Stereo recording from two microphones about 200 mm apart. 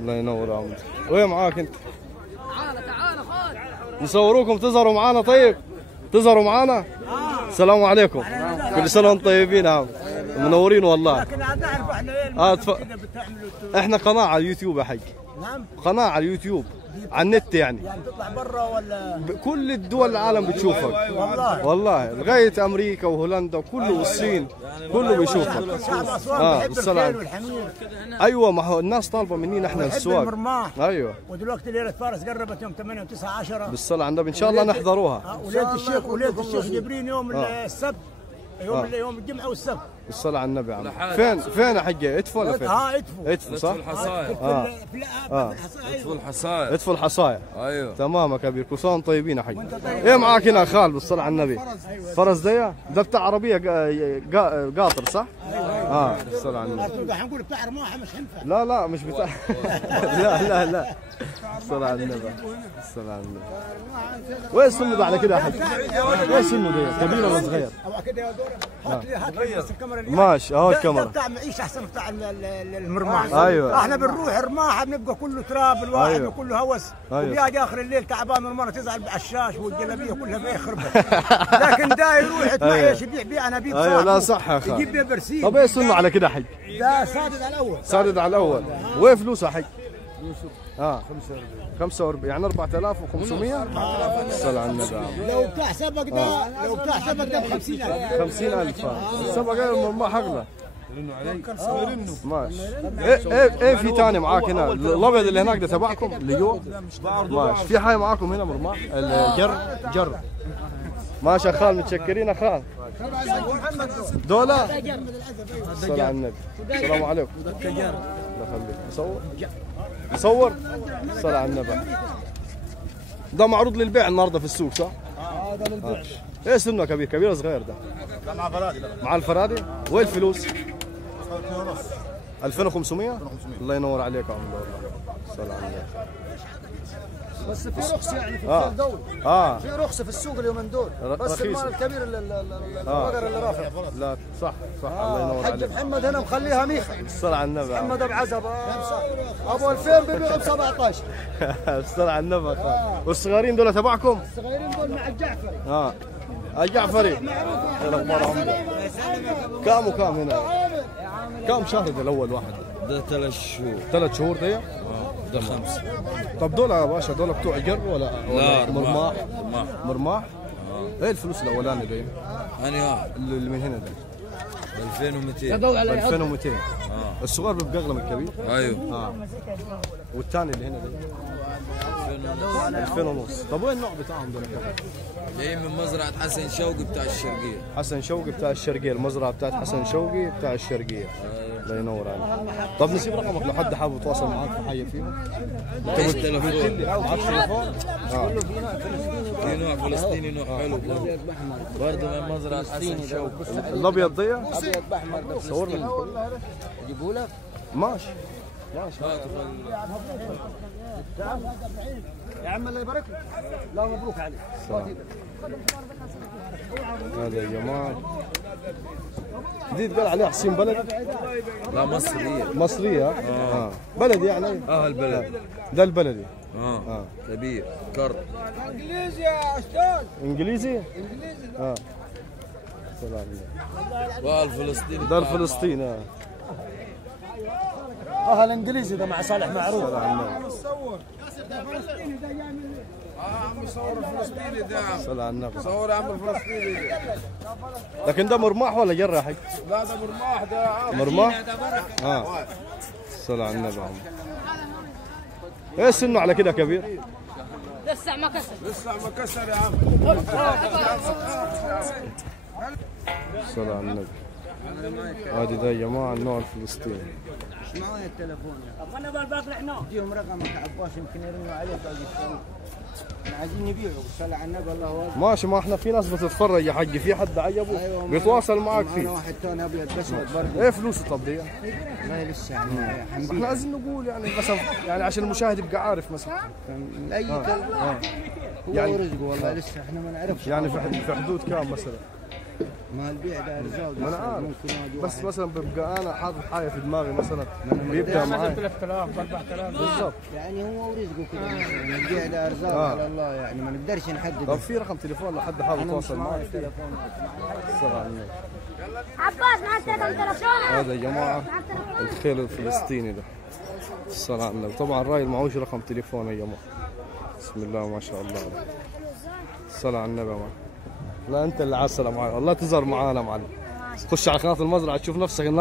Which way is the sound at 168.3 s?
50° left (ahead or behind).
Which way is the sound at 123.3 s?
15° left (ahead or behind).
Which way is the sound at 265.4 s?
15° left (ahead or behind).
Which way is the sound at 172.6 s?
60° left (ahead or behind).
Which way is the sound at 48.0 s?
10° left (ahead or behind).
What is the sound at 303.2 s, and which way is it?
Speech, 55° right (ahead or behind).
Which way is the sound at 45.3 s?
10° right (ahead or behind).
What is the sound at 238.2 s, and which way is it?
Speech, 25° right (ahead or behind).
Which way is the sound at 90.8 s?
5° right (ahead or behind).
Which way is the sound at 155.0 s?
50° right (ahead or behind).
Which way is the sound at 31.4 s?
15° left (ahead or behind).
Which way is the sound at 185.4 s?
55° left (ahead or behind).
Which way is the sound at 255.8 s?
5° right (ahead or behind).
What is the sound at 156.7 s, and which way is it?
Speech, 20° left (ahead or behind).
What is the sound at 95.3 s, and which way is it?
Speech, 45° right (ahead or behind).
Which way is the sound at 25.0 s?
5° left (ahead or behind).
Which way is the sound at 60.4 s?
5° left (ahead or behind).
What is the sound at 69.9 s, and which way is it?
Speech, 25° right (ahead or behind).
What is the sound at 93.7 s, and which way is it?
A man's voice, 45° right (ahead or behind).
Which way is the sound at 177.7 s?
20° left (ahead or behind).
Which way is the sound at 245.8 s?
30° left (ahead or behind).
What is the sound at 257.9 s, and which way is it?
Speech, 45° right (ahead or behind).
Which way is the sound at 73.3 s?
Centre (ahead or behind).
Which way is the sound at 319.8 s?
10° left (ahead or behind).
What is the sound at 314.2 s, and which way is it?
A man's voice, 10° left (ahead or behind).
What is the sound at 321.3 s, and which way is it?
A man's voice, 20° left (ahead or behind).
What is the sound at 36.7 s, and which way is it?
A man's voice, 20° left (ahead or behind).